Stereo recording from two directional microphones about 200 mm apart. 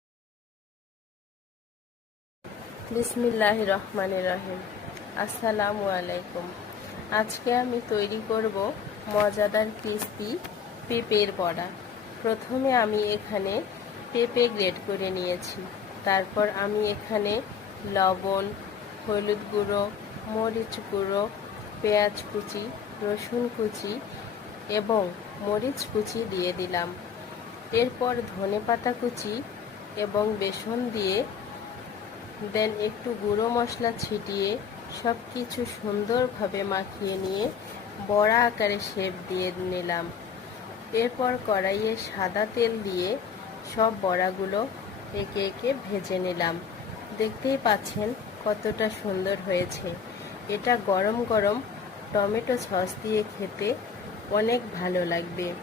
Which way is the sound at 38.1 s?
15° left (ahead or behind).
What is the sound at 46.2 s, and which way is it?
Speech, 20° left (ahead or behind).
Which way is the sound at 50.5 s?
15° left (ahead or behind).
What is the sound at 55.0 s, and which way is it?
Speech, 15° left (ahead or behind).